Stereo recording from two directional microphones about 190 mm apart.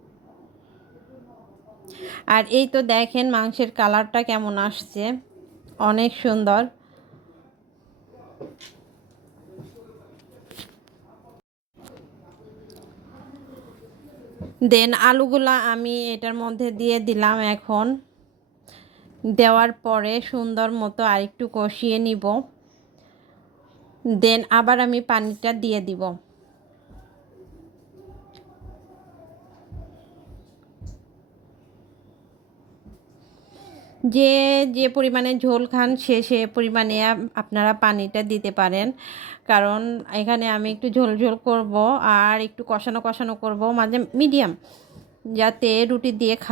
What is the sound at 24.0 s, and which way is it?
A woman's voice, 25° right (ahead or behind).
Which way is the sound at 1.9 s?
40° right (ahead or behind).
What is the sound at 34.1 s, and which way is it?
A woman's voice, 40° right (ahead or behind).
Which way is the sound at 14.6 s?
45° right (ahead or behind).